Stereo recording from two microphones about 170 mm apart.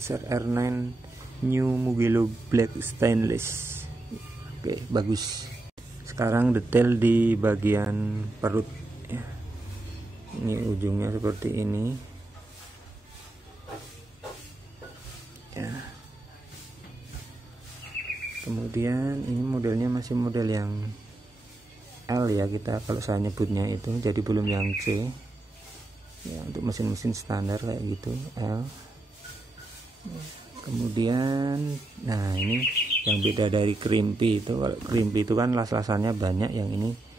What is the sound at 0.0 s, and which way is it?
Speech, 20° right (ahead or behind).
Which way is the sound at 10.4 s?
15° right (ahead or behind).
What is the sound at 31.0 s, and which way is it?
Speech, 25° right (ahead or behind).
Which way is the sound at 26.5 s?
20° right (ahead or behind).